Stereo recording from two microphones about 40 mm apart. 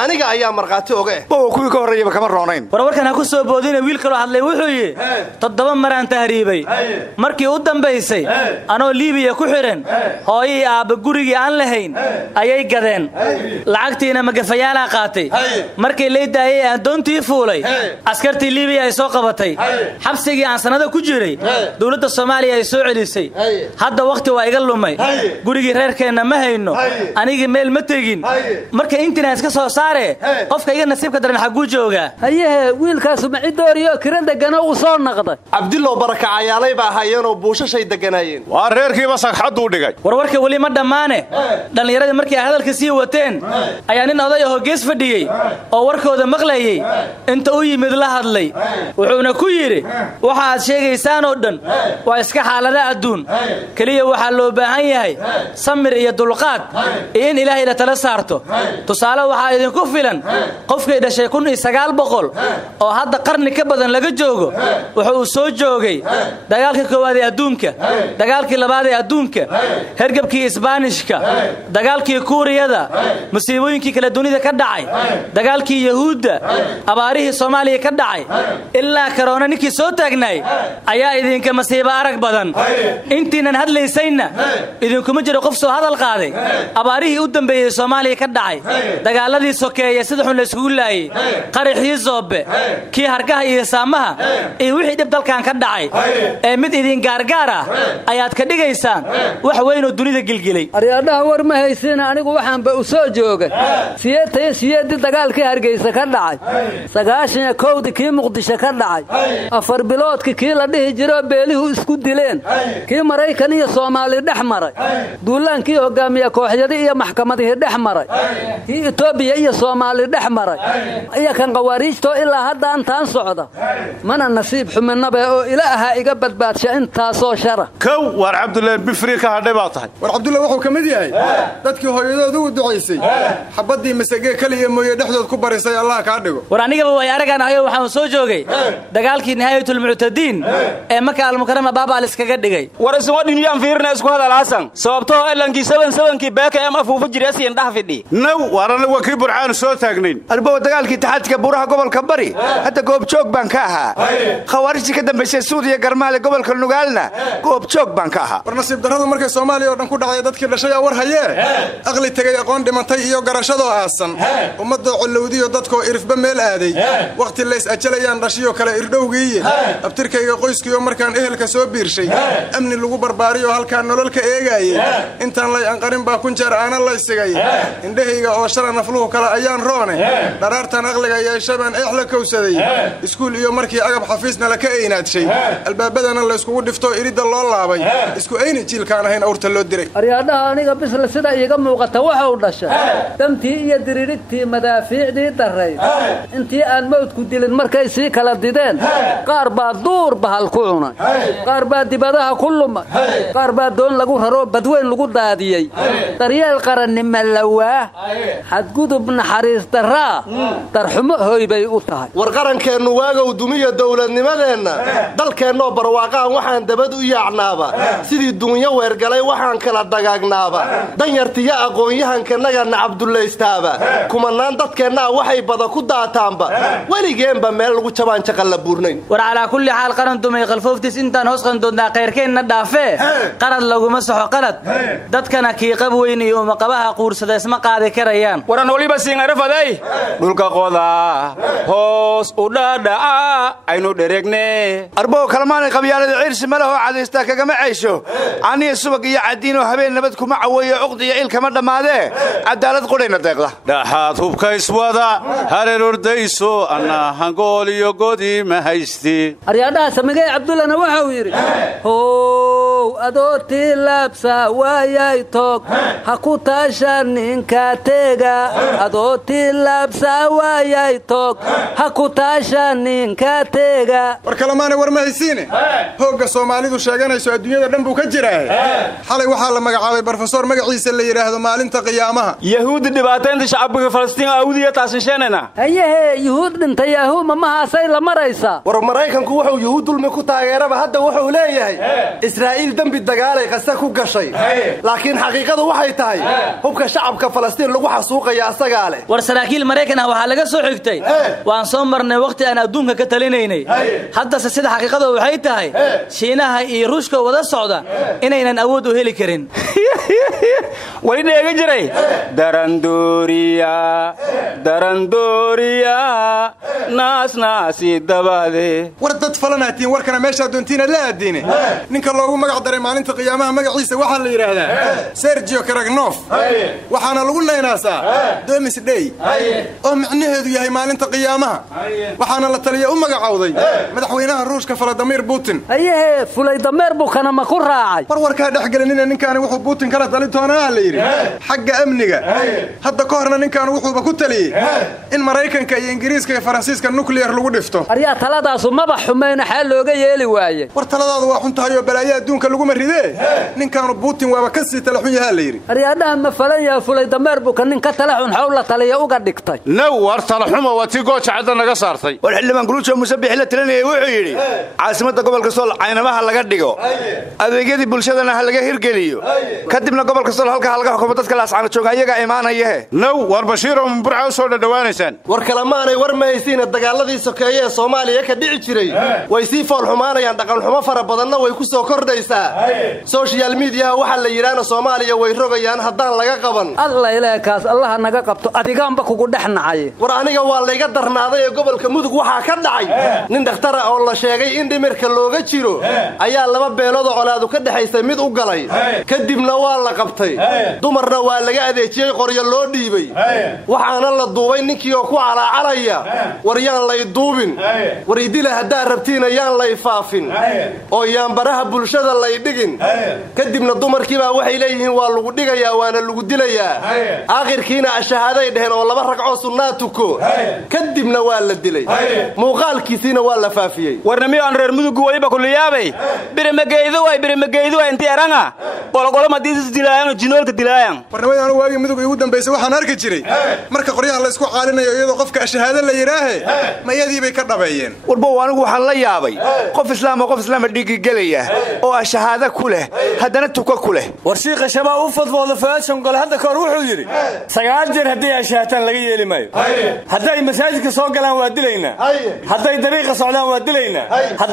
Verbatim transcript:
aniga ayaa marqaati oge oo kuwii ka horeeyay kama roonayn warwarkan ku soo boodina wiil kale hadlay wuxuu yiri toddoba maraan tahriibay markii u dambeysay anoo Liibiya ku xiran hooyay aaba gurigii aan lahayn ayay gadeen lacagtiina magafayaala qaatay markii leedaayay aan doontii fuulay askartii Liibiya ay soo qabatay xabsigii aan sanada ku jiray dawladda Soomaaliya ay soo celisay hadda waqti waa iga lumay gurigii reerkeena ma hayno aniga meel ma tagin marka intina iska soo saare qofka iga nasiibka daran xaquu jooga haye wiilkaas ma cidooriyo kiran dagana uu soo naqday Abdillah baraka ayaalay baa hayeenoo buushashay daganaayeen waa reerkiiba sagxad u dhigay warwarka wali ma dhamaane dhalinyarada markii hadalka sii wateen ayaa nin oday oo gees fadhiyay oo warkooda maqlayay inta uu yimid la hadlay wuxuuna ku yiri waxa aad sheegaysaan oo dhan waa iska xaalada adduun kaliya waxa loo baahan yahay samir iyo dulqaad in Ilaahay la tala saarto tusaale waxa idin ku filan qofkay dhashay kun iyo sagaal boqol oo hadda qarni ka badan laga joogo wuxuu soo joogay dagaalkii koowaad ee adduunka dagaalkii labaad ee adduunka hergabkii Isbaanishka dagaalkii Kuuriyada musiibooyinkii kala dunida ka dhacay dagaalkii Yahuudda abaarihii Soomaaliya ka dhacay ilaa corona ninkii soo taagnay ayaa idinka masiibo arag badan intiinan hadlaysayna idinkuma jiro qof soo hadal qaaday abaarihii u dambeeyay Soomaaliya ka dhacay dagaaladii sokeeyay sida xun la isku laayay qaraxii Zoobe kii hargaha iyo saamaha ee wixii dib dalkan ka dhacay ee mid idin gaargaar ah ayaad ka dhigaysaan wax weyn oo dunida gilgilay ariyadaha war ma haysin anigu waxaan ba u soo joogay siyatay siyadi dagaalkii Hargeysa ka dhacay sagaashan iyo kow kii Muqdisho ka dhacay afar biloodkii kii la dhihi jiro beelihu isku dileen kii Mareykan iyo Soomaali dhex maray duulaankii hogaamiye kooxyada iyo maxkamadii dhex maray kii Itoobiya iyo Soomaali dhex maray ayaa kan qawaariijto ilaa hadda antaan socda mana nasiib xumanaba oo ilaaha iga badbaadsha inta soo shara kow war Abdullah bifriika hadhay baa tahay war Abdullah wuxuu kamid yahay dadkii hooyadooda u duceysay xabadii masagee kaliya mooyee dhexdood ku barisay Allah ka dhigo war aniga way aragaan ayo waxaan soo joogay dagaalkii Nihaayatul Mu'tadiin ee Makka al-Mukarrama baaba iskaga dhigay war isoo dhiniyaan fiirna isku hadal Hasan sababtoo ilankii seven seven kii beeka ama afuufu jireesiyeen dhax fidhi naw warana wakii burcaan soo taagnayn alba dagaalkii taxadka buraha gobolka bari hadda goob joog baan ka ahaa khawaarij ka dambeysay Suudiya garmaale gobolka Nugaalna goob joog baan ka ahaa war nasiib darradu markay Soomaaliya oo dhan ku dhacay dadkii dhashay war hayee aqli tagay aqoon dhimantay iyo garashado aasan ummadda culowdiyo dadkoo irifba meel aaday waqti leys ajalayaan dhashiyo kala irdhowgii abtirkayga qoyskiyo markaan ehelka soo biirshay amni lagu barbaariyo halka nololka eegayay intaan lay anqarin baa kun jeer aan la isigay indhahayga oo shara nafluhu kala ayaan roone dharaartan aqliga iyo shaban eexla kowsaday iskuul iyo markii agab xafiisna la ka eynaadshay albaabadana la isku dhifto irida loo laabay isku ayni jiilkaan ahayn awrta loo diray ariyadaha aniga bisla sida iyaga muuqata waxa uu dhashay damtii iyo diriirtii madaafiicdii daray intii aan mawdku dilin markay si kala dideen qaar baa duur bahal ku cunay qaar baa dibadaha kuluma qaar baa doon lagu raro badweyn lagu daadiyay daryeel qarannimo lawaa xadgudub naxariis daraa darxumo hooy bay u tahay war qarankeenu waaga u dumiyo dawladnimadeena dalkeeno barwaaqaan waxaan dabad u yaacnaaba sidii duunyo weergalay waxaan kala dagaagnaaba danyartiya aqoon-yahankanaga Abdullaystaaba kumanaan dadkeena waxay bada ku daataanba waligeenba meel lagu jabaan jaqal la buurnayn war ala kulli xaal qaran dumay qalfooftis intaan hoos qandoonaa qeyrkeenna dhaafee qarad lagu ma saxo qalad dadkana kii qab weyn iyo ma qabaha quursada isma qaadi karayaan waran waliba siin arafaday dhulka qoda hoos u dhaadhaca aynu dhereegne arbo kalmaan qabyaalada ciirsi malaho cadaysta kaga macaysho aniga subag iyo cadiin oo habeen nabad kuma caweeyo uqdiyo il kama dhamaade cadaalad qodayna deeqda dhaxaad hubka iswada hareer ordayso ana hangool iyo godi ma haysti aryaadaha samigay abdullana waxa uu yiri hoo adooti labsa waayay toog ha ku taashan ninka teega adooti labsa waayay toog ha ku taashan ninka teega war kalamaana war ma haysiine hooga Soomaalidu sheeganayso adduunyada dhan buu ka jiraa xalay waxa la magacaabay professor magaciisa la yiraahdo maalinta qiyaamaha yahuud dhibaateynta shacabka Falastiin awdiya taasisheenana ayahe yahuud dhinta yahuud ma mahaasay la maraysa war Mareykanku wuxuu yahuud dulmi ku taageeraba hadda wuxuu leeyahay Israa'iil dambi dagaalay qasa ku gashay laakiin xaqiiqadu waxay tahay hubka shacabka Falastiin lagu xasuuqaya asaga leh war saraakiil Mareykan ah waxa laga soo xigtay waan soo marnay waqti aan adduunka ka talinaynay hadda sida xaqiiqadu waxay tahay Shiinaha iyo Ruushka wada socda inaynan awood u heli karin wali dheega jiray darandooriya darandooriya naas naasi dabade war dad falanaatiin warkana meesha doontiina la adeene ninka loogu magac daray maalinta qiyaamaha magaciisa waxa la yiraahdaa Sergio Karagnov waxaana lagu leeynaasaa Demis Day oo macnaheedu yahay maalinta qiyaamaha waxaana la taliya u magacawday madaxweynaha Ruushka Vladimir Putin ayahe fulay dameer buu kana ma ku raacay war warka dhaxgalinina ninkan wuxuu Putin kala tali doonaa la yiri xagga amniga hadda ka horna ninkan wuxuu ku taliyay in Mareykanka iyo Ingiriiska iyo Faransiiska nuclear lagu dhifto ariya taladaas ma baxumayna xal looga yeeli waaye war taladaadu waa xuntahay oo balaayaa adduunka lagu maridee ninkan Putin waa ka sii talaxun yahay la yiri ariyadaha ma falan yaa fulay dameer buu kan ninka talaxun xawla taliya uga dhigtay naw war talaxuma wati gooch cad naga saartay war xilliman guluujo musabix la talinayay wuxuu yiri caasimada gobolka Sool aynamaha laga dhigo adeegyadii bulshadana laga hirgeliyo kadibna gobolka Sool halka halka xukuumadda dadka la ascaana jooga ayaga iimaanaya naw war Bashiir oo burca soo dhawaanaysan war kalamaanay war ma haysiin dagaaladii sokeeye Soomaaliya ka dhici jiray way si fool xumaanayaan dhaqan xumo fara badanna way ku soo kordhaysaa social media waxa la yiraahdo Soomaaliya way rogayaan hadaan laga qaban Allah ilaahkaas Allah naga qabto adigaanba kugu dhaxnacay war aniga waa layga darnaaday gobolka Mudug waxa ka dhacay nin dhakhtar ah oo la sheegay in dhimirka looga jiro ayaa laba beelood oo colaadu ka dhaxaysay mid u galay kadibna waa la qabtay dumarna waa laga adeejiyay qoryo loo dhiibay waxaana la duubay ninkii oo ku calaacalaya war yaan lay duubin war idila hadaa rabtiin yaan lay faafin oo yaan baraha bulshada lay dhigin kadibna dumarkii baa waxay leeyihiin waa lagu dhigayaa waana lagu dilayaa aakhirkiina ashahaaday dhaheen oo laba ragcoo sunnaa tuko kadibna waa la dilay muuqaalkiisina waa la faafiyay warnami aan reer Mudug waliba kulliyaabay birmageedo way birmageedo intii aranga qolqolo ma diis dilaayaan jinoolka dilaayaan warnami aan waagi Mudug ugu dambeysay waxaan arki jiray marka qoryaha la isku qaalinayo iyadoo qofka shahaado la yiraahay ma yadii bay ka dhabeeyeen warba anigu waxaan la yaabay qof islaam oo qof islaam dhigi galaya oo shahaado ku leh hadana tuko ku leh war sheekh shabaab u fadwoodo faashan gal hadda kor wuxuu yiri sagaal jeer hadii shahaatan laga yeeli maayo haday masaajidka soo galaan waa dilayna haday dariiqa socdaan waa dilayna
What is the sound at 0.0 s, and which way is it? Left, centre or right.
Speech, left.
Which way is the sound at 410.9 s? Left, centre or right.
Left.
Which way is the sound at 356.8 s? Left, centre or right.
Left.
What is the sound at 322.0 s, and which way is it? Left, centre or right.
A man's voice, centre.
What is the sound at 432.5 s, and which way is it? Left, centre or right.
A man's voice, centre.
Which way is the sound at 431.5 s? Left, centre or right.
Left.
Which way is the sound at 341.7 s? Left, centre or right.
Centre.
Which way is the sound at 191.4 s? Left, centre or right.
Left.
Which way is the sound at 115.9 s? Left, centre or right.
Left.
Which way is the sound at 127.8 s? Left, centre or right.
Centre.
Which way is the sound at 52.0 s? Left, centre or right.
Left.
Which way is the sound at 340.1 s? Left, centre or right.
Left.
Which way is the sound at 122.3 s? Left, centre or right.
Left.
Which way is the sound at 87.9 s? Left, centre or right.
Left.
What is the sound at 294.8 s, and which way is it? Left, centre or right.
A man's voice, right.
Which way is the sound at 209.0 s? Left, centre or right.
Left.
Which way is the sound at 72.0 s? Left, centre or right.
Centre.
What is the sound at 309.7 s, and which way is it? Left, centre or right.
Speech, centre.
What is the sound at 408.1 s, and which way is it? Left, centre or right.
A man's voice, left.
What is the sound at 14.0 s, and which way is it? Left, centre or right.
A man's voice, centre.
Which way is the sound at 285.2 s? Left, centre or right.
Left.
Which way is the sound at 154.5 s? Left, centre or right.
Centre.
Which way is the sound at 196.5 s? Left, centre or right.
Left.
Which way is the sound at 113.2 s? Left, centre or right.
Left.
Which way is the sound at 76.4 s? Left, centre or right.
Centre.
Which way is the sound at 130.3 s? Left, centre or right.
Right.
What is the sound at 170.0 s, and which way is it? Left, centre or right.
A man's voice, centre.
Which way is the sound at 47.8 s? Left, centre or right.
Centre.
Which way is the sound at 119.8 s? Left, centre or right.
Left.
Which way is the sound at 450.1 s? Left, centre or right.
Right.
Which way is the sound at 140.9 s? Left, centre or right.
Centre.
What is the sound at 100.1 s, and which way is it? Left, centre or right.
A woman's voice, left.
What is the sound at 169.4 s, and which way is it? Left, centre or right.
Speech, centre.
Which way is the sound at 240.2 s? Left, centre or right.
Centre.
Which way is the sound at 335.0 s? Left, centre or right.
Right.